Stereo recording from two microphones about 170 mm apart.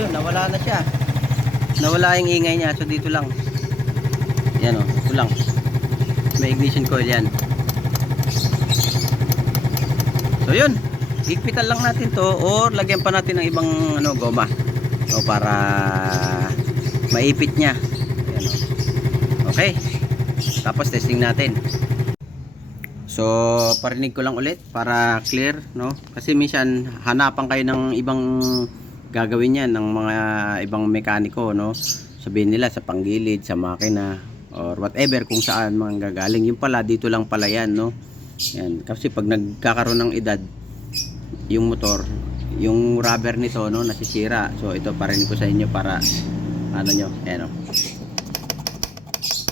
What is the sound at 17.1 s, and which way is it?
Speech, 15° right (ahead or behind).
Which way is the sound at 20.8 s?
15° right (ahead or behind).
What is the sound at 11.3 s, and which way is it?
Speech, 10° right (ahead or behind).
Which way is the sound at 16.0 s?
Centre (ahead or behind).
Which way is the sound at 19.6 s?
10° right (ahead or behind).